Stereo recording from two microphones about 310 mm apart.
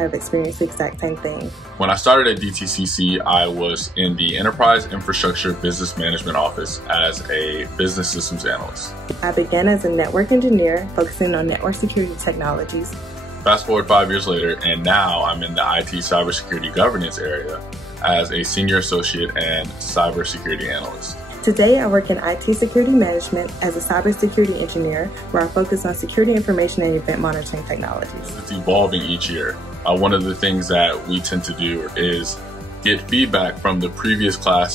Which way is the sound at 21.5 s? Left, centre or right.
Centre.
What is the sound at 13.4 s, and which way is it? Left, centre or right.
Speech, centre.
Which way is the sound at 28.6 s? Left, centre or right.
Centre.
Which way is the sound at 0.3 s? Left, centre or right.
Centre.